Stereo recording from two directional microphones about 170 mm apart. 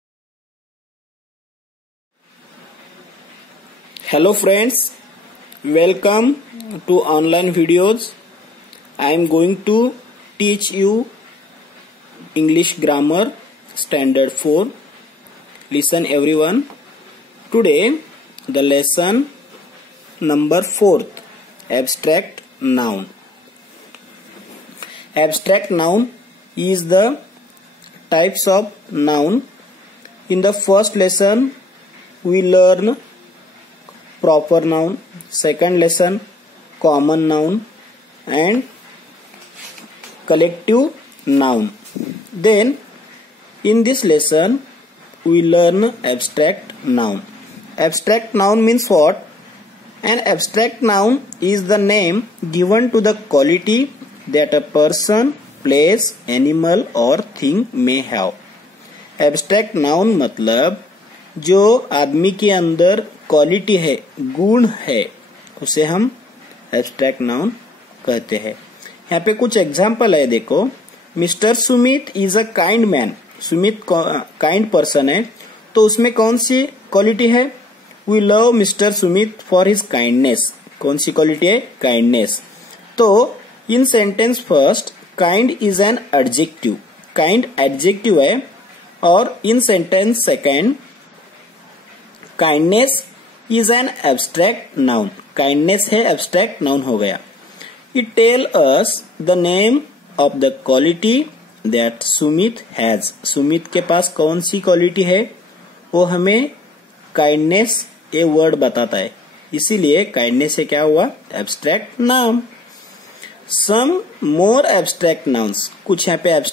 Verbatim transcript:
Hello friends, welcome to online videos. I am going to teach you English grammar standard four. Listen everyone. Today the lesson number fourth, abstract noun. Abstract noun is the types of noun. In the first lesson we learn proper noun, second lesson common noun and collective noun. Then in this lesson we learn abstract noun. Abstract noun means what? An abstract noun is the name given to the quality that a person, place, animal or thing may have. Abstract noun मतलब जो आदमी के अंदर quality है, गुण है, उसे हम एब्स्ट्रैक्ट नाउन कहते हैं। यहाँ पे कुछ एग्जाम्पल है, देखो। Mister Sumit is a kind man. Sumit kind person है, तो उसमें कौन सी क्वालिटी है? We love mister Sumit for his kindness. कौन सी क्वालिटी है? काइंडनेस। तो इन sentence first kind is an adjective. Kind adjective है और इन sentence second kindness is an abstract noun. Kindness है, एब्स्ट्रैक्ट नाउन हो गया। It tell us the name of the quality that Sumit has. Sumit के पास कौन सी क्वालिटी है वो हमें काइंडनेस ये वर्ड बताता है, इसीलिए काइंडनेस से क्या हुआ? Abstract noun. सम मोर एब्स्ट्रैक्ट नाउन्स। कुछ यहाँ पे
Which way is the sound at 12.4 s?
30° left (ahead or behind).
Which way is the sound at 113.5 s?
30° left (ahead or behind).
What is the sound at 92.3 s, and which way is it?
Speech, 30° left (ahead or behind).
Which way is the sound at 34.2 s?
20° left (ahead or behind).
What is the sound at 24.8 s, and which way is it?
Speech, 30° left (ahead or behind).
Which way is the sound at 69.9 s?
25° left (ahead or behind).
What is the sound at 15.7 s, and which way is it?
Speech, 30° left (ahead or behind).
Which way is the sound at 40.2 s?
30° left (ahead or behind).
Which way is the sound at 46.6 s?
25° left (ahead or behind).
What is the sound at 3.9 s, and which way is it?
Speech, 35° left (ahead or behind).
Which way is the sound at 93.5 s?
30° left (ahead or behind).